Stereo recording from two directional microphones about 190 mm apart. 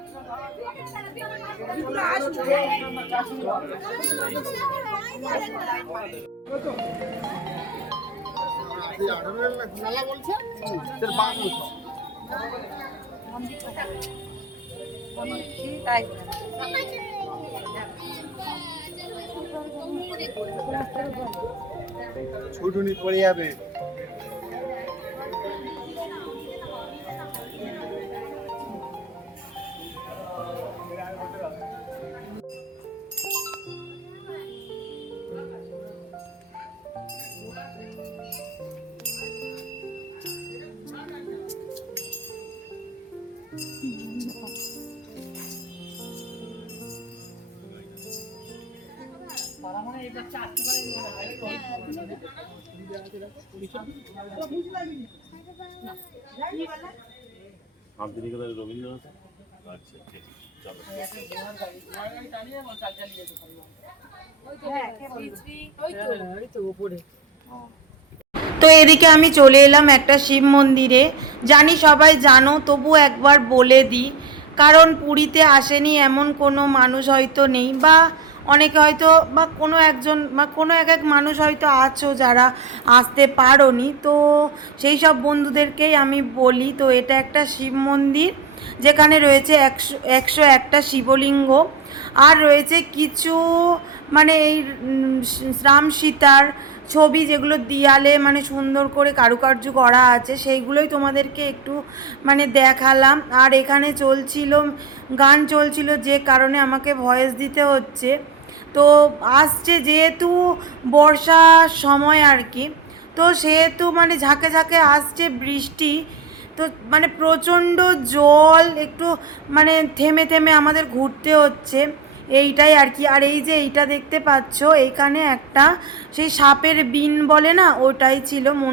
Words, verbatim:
মেলা বলছে তাই ছুটুনি পড়ে যাবে। রবীন্দ্রনাথ আচ্ছা তো এদিকে আমি চলে এলাম একটা শিব মন্দিরে। জানি সবাই জানো, তবু একবার বলে দিই, কারণ পুরীতে আসেনি এমন কোনো মানুষ হয়তো নেই, বা অনেকে হয়তো বা কোনো একজন বা কোনো এক এক মানুষ হয়তো আছো যারা আসতে পারোনি। তো সেই সব বন্ধুদেরকেই আমি বলি, তো এটা একটা শিব মন্দির যেখানে রয়েছে একশো একশো একটা শিবলিঙ্গ, আর রয়েছে কিছু মানে এই রাম সীতার ছবি যেগুলো দেয়ালে মানে সুন্দর করে কারুকার্য করা আছে, সেইগুলোই তোমাদেরকে একটু মানে দেখালাম। আর এখানে চলছিল গান চলছিল, যে কারণে আমাকে ভয়েস দিতে হচ্ছে। তো আসছে যেহেতু বর্ষার সময় আর কি, তো সেহেতু মানে ঝাঁকে ঝাঁকে আসছে বৃষ্টি, তো মানে প্রচণ্ড জল, একটু মানে থেমে থেমে আমাদের ঘুরতে হচ্ছে, এইটাই আর কি। আর এই যে এইটা দেখতে পাচ্ছ, এইখানে একটা সেই সাপের বিন বলে না, ওটাই ছিল।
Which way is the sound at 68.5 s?
20° right (ahead or behind).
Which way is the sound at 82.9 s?
25° right (ahead or behind).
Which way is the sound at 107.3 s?
20° right (ahead or behind).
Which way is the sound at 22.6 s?
15° right (ahead or behind).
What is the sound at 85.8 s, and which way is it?
Speech, 25° right (ahead or behind).